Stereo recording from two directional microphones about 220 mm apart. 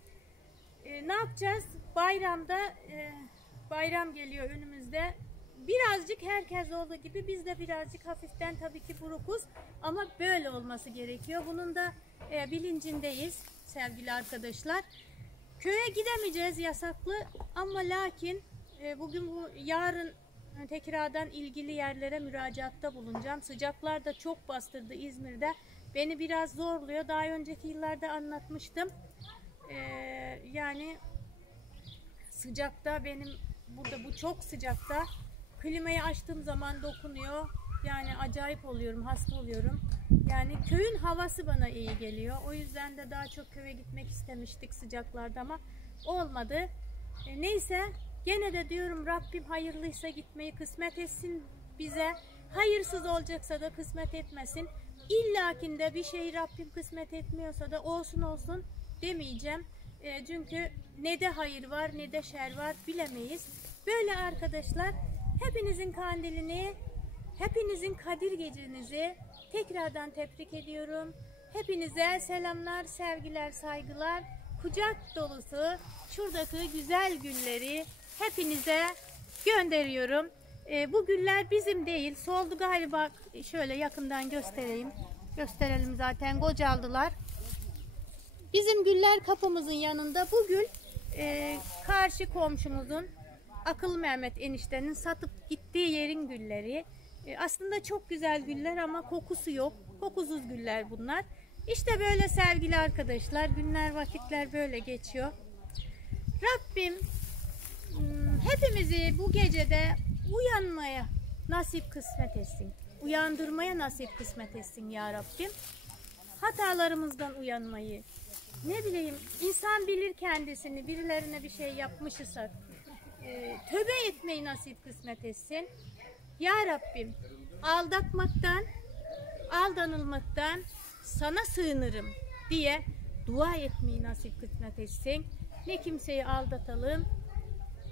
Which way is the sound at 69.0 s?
10° right (ahead or behind).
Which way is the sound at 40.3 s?
10° right (ahead or behind).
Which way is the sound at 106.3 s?
5° right (ahead or behind).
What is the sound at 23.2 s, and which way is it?
Speech, centre (ahead or behind).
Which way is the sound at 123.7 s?
5° right (ahead or behind).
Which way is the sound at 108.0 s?
5° left (ahead or behind).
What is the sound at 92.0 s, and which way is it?
A woman's voice, 5° right (ahead or behind).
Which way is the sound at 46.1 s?
5° right (ahead or behind).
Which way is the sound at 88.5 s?
25° right (ahead or behind).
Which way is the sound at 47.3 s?
10° right (ahead or behind).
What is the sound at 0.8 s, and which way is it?
A woman's voice, 10° right (ahead or behind).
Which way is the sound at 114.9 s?
Centre (ahead or behind).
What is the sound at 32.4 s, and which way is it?
Speech, 5° right (ahead or behind).